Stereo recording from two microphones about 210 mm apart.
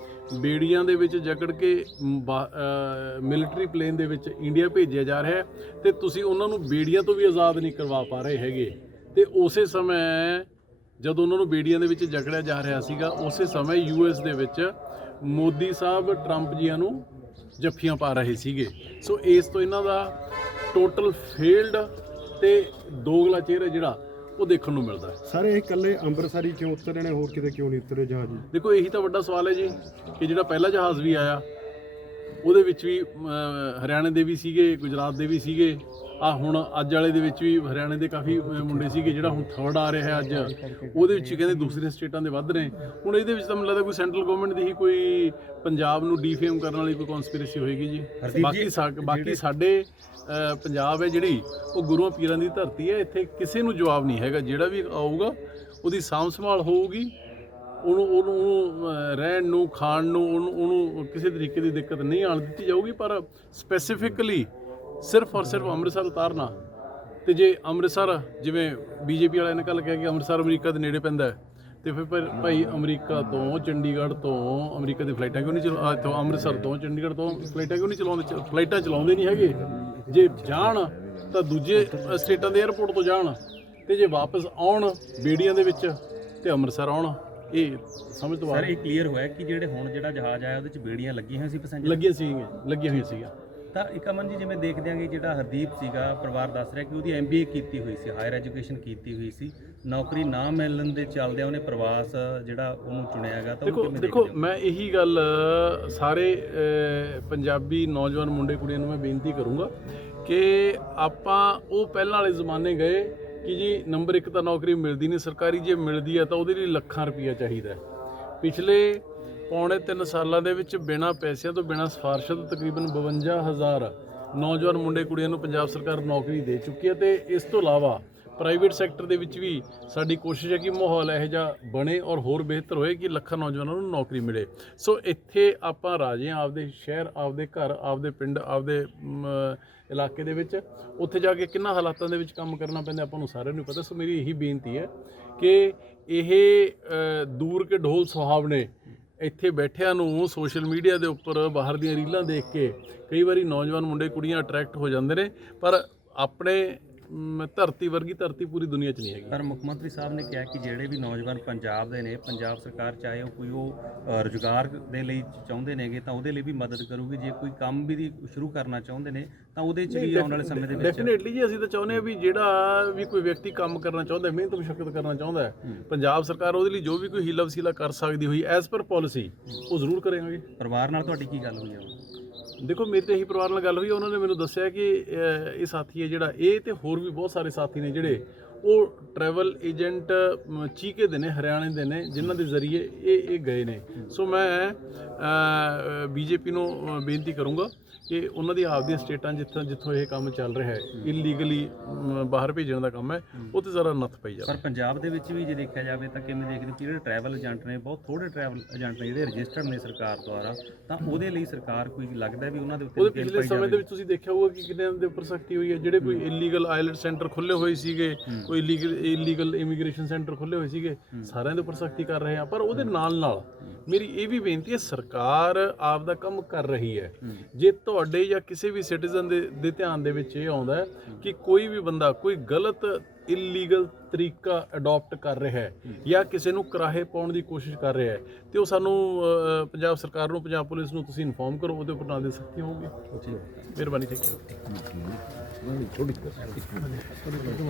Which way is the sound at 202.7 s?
Centre (ahead or behind).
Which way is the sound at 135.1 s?
5° right (ahead or behind).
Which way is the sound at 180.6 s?
55° right (ahead or behind).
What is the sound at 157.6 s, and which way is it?
Speech, 5° right (ahead or behind).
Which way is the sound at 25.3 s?
55° right (ahead or behind).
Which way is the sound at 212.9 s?
10° right (ahead or behind).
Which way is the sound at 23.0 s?
5° right (ahead or behind).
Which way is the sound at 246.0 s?
25° left (ahead or behind).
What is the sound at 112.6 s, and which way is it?
A man's voice, 5° right (ahead or behind).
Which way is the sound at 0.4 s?
5° right (ahead or behind).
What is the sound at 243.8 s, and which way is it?
Speech, centre (ahead or behind).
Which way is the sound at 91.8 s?
10° right (ahead or behind).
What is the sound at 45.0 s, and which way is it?
A man's voice, 5° right (ahead or behind).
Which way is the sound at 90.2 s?
50° right (ahead or behind).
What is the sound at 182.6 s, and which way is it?
Speech, 10° right (ahead or behind).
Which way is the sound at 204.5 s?
55° right (ahead or behind).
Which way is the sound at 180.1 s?
10° right (ahead or behind).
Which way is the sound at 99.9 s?
50° right (ahead or behind).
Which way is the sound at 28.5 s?
5° right (ahead or behind).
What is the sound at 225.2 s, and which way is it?
A man's voice, 5° right (ahead or behind).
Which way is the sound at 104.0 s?
5° right (ahead or behind).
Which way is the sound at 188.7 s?
5° right (ahead or behind).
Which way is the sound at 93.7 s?
55° right (ahead or behind).